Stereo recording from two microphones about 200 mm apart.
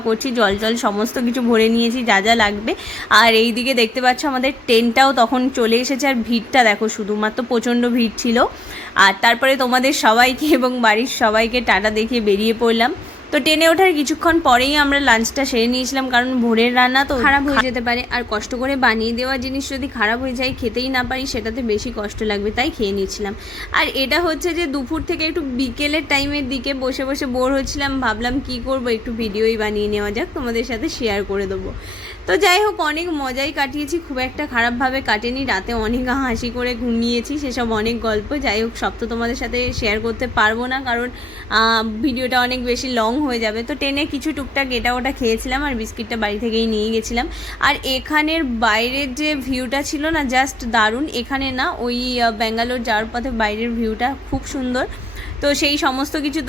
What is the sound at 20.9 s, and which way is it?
A woman's voice, 5° left (ahead or behind).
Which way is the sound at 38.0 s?
Centre (ahead or behind).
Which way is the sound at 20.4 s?
20° right (ahead or behind).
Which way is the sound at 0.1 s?
5° left (ahead or behind).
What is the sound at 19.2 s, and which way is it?
A woman's voice, centre (ahead or behind).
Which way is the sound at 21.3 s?
20° right (ahead or behind).